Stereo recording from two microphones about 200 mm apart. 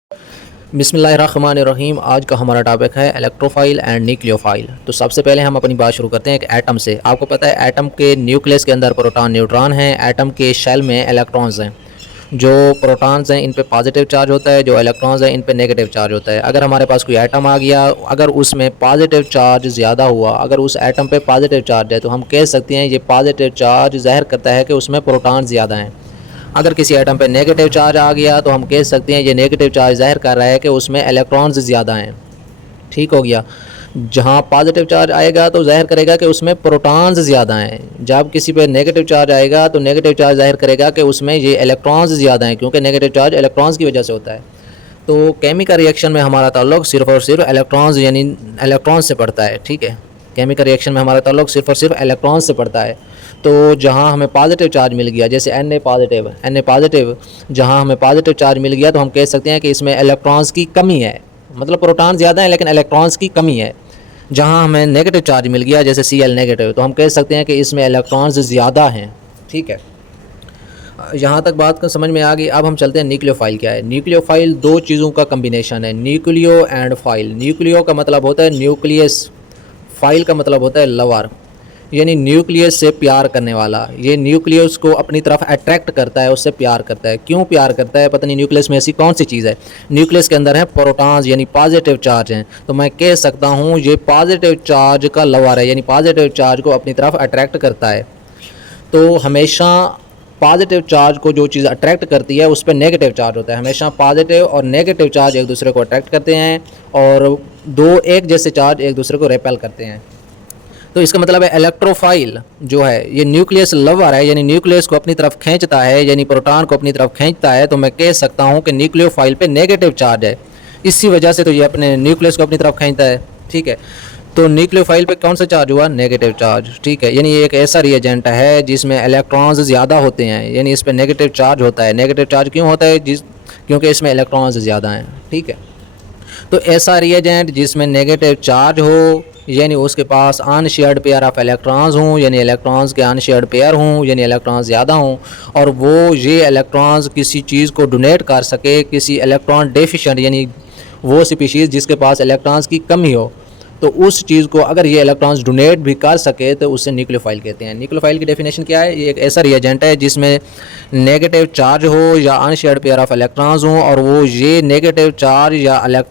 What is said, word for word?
बिस्मिल्लाहिर्रहमानिर्रहीम। आज का हमारा टॉपिक है इलेक्ट्रोफाइल एंड न्यूक्लियोफाइल। तो सबसे पहले हम अपनी बात शुरू करते हैं एक एटम से। आपको पता है एटम के न्यूक्लियस के अंदर प्रोटॉन न्यूट्रॉन हैं, एटम के शेल में इलेक्ट्रॉन्स हैं। जो प्रोटॉन्स हैं इन पे पॉजिटिव चार्ज होता है, जो इलेक्ट्रॉन्स हैं इन पे नेगेटिव चार्ज होता है। अगर हमारे पास कोई एटम आ गया, अगर उसमें पॉजिटिव चार्ज ज़्यादा हुआ, अगर उस एटम पे पॉजिटिव चार्ज है तो हम कह सकते हैं ये पॉजिटिव चार्ज ज़ाहिर करता है कि उसमें प्रोटॉन ज़्यादा हैं। अगर किसी एटम पे नेगेटिव चार्ज आ गया तो हम कह सकते हैं ये नेगेटिव चार्ज ज़ाहिर कर रहा है कि उसमें इलेक्ट्रॉन्स ज़्यादा हैं। ठीक हो गया। जहाँ पॉजिटिव चार्ज आएगा तो ज़ाहिर करेगा कि उसमें प्रोटॉन्स ज़्यादा हैं। जब किसी पे नेगेटिव चार्ज आएगा तो नेगेटिव चार्ज ज़ाहिर करेगा कि उसमें ये इलेक्ट्रॉन्स ज़्यादा हैं, क्योंकि नेगेटिव चार्ज इलेक्ट्रॉन्स की वजह से होता है। तो केमिकल रिएक्शन में हमारा ताल्लुक सिर्फ और सिर्फ इलेक्ट्रॉन्स यानी इलेक्ट्रॉन्स से पड़ता है। ठीक है, केमिकल रिएक्शन में हमारा ताल्लुक सिर्फ और सिर्फ इलेक्ट्रॉन्स से पड़ता है। तो जहाँ हमें पॉजिटिव चार्ज मिल गया, जैसे N A positive N A positive जहाँ हमें पॉजिटिव चार्ज मिल गया तो हम कह सकते हैं कि इसमें इलेक्ट्रॉन्स की कमी है, मतलब प्रोटॉन ज़्यादा है लेकिन इलेक्ट्रॉन्स की कमी है। जहाँ हमें नेगेटिव चार्ज मिल गया जैसे सी एल नेगेटिव तो हम कह सकते हैं कि इसमें इलेक्ट्रॉन्स ज़्यादा हैं। ठीक है, यहाँ तक बात को समझ में आ गई। अब हम चलते हैं न्यूक्लियोफाइल क्या है। न्यूक्लियोफाइल दो चीज़ों का कम्बिनेशन है, न्यूक्लियो एंड फाइल। न्यूक्लियो का मतलब होता है न्यूक्लियस, फाइल का मतलब होता है लवर, यानी न्यूक्लियस से प्यार करने वाला। ये न्यूक्लियस को अपनी तरफ अट्रैक्ट करता है, उससे प्यार करता है। क्यों प्यार करता है पता नहीं, न्यूक्लियस में ऐसी कौन सी चीज़ है। न्यूक्लियस के अंदर है प्रोटॉन्स यानी पॉजिटिव चार्ज हैं, तो मैं कह सकता हूँ ये पॉजिटिव चार्ज का लवर है, यानी पॉजिटिव चार्ज को अपनी तरफ अट्रैक्ट करता है। तो हमेशा पॉजिटिव चार्ज को जो चीज़ अट्रैक्ट करती है उस पर नेगेटिव चार्ज होता है। हमेशा पॉजिटिव और नेगेटिव चार्ज एक दूसरे को अट्रैक्ट करते हैं और दो एक जैसे चार्ज एक दूसरे को रेपेल करते हैं। तो इसका मतलब है इलेक्ट्रोफाइल जो है ये न्यूक्लियस लवर है, यानी न्यूक्लियस को अपनी तरफ खींचता है, यानी प्रोटॉन को अपनी तरफ खींचता है। तो मैं कह सकता हूँ कि न्यूक्लियोफाइल पे नेगेटिव चार्ज है, इसी वजह से तो ये अपने न्यूक्लियस को अपनी तरफ खींचता है। ठीक है, तो न्यूक्लियोफाइल पे कौन सा चार्ज हुआ, नेगेटिव चार्ज। ठीक है, यानी ये एक ऐसा रिएजेंट है जिसमें इलेक्ट्रॉन्स ज़्यादा होते हैं, यानी इस पर नेगेटिव चार्ज होता है। नेगेटिव चार्ज क्यों होता है, जिस क्योंकि इसमें इलेक्ट्रॉन्स ज़्यादा हैं। ठीक है, तो ऐसा रिएजेंट जिसमें नेगेटिव चार्ज हो, यानी उसके पास अनशेयर्ड पेयर ऑफ इलेक्ट्रॉन्स हों, यानी इलेक्ट्रॉन्स के अनशेयर्ड पेयर हों, यानी इलेक्ट्रॉन्स ज़्यादा हों, और वो ये इलेक्ट्रॉन्स किसी चीज़ को डोनेट कर सके, किसी इलेक्ट्रॉन डेफिशिएंट यानी वो स्पीशीज़ जिसके पास इलेक्ट्रॉन्स की कमी हो, तो उस चीज़ को अगर ये इलेक्ट्रॉन्स डोनेट भी कर सके तो उससे न्यूक्लियोफाइल कहते हैं। न्यूक्लियोफाइल की डेफिनेशन क्या है, ये एक ऐसा रिएजेंट है जिसमें नेगेटिव चार्ज हो या अनशेयर्ड पेयर ऑफ इलेक्ट्रॉन्स हों, और वो ये नेगेटिव चार्ज या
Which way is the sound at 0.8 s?
45° left (ahead or behind).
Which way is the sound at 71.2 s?
50° left (ahead or behind).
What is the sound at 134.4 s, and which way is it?
A man's voice, 35° left (ahead or behind).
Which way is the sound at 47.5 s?
50° left (ahead or behind).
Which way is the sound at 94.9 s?
45° left (ahead or behind).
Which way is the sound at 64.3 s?
45° left (ahead or behind).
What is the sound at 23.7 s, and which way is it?
A man's voice, 35° left (ahead or behind).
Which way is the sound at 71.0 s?
50° left (ahead or behind).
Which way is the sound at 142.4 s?
45° left (ahead or behind).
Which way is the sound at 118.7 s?
45° left (ahead or behind).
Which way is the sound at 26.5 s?
50° left (ahead or behind).